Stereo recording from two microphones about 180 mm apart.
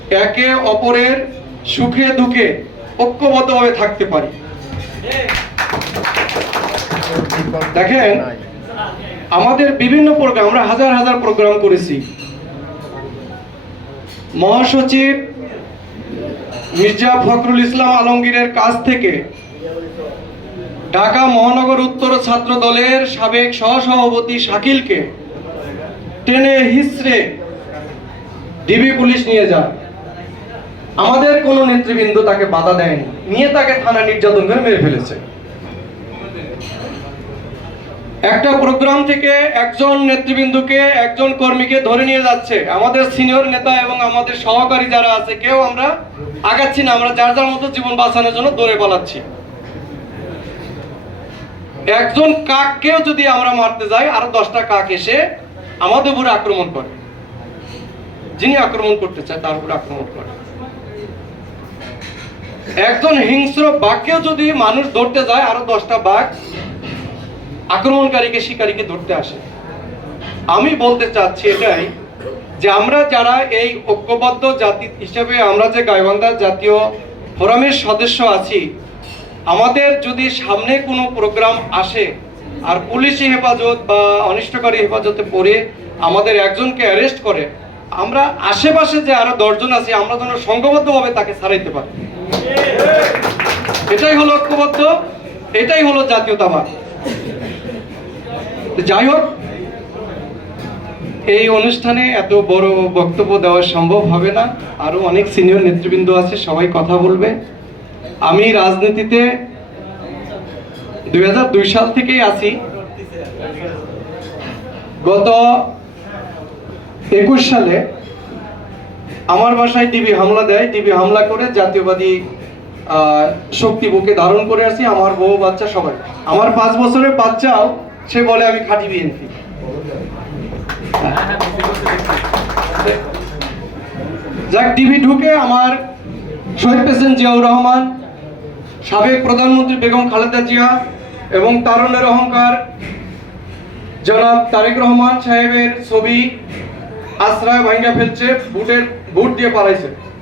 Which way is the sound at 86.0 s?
40° right (ahead or behind).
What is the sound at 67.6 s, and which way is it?
A man's voice, 40° right (ahead or behind).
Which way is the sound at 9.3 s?
45° right (ahead or behind).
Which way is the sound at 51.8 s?
35° right (ahead or behind).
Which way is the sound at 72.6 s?
40° right (ahead or behind).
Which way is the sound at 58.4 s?
35° right (ahead or behind).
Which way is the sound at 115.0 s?
35° right (ahead or behind).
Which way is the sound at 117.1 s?
35° right (ahead or behind).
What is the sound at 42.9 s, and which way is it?
A man's voice, 35° right (ahead or behind).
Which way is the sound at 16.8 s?
45° right (ahead or behind).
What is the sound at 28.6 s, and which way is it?
A man's voice, 45° right (ahead or behind).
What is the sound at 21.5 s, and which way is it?
A man's voice, 40° right (ahead or behind).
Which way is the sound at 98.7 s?
40° right (ahead or behind).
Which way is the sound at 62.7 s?
45° right (ahead or behind).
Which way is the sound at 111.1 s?
40° right (ahead or behind).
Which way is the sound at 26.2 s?
40° right (ahead or behind).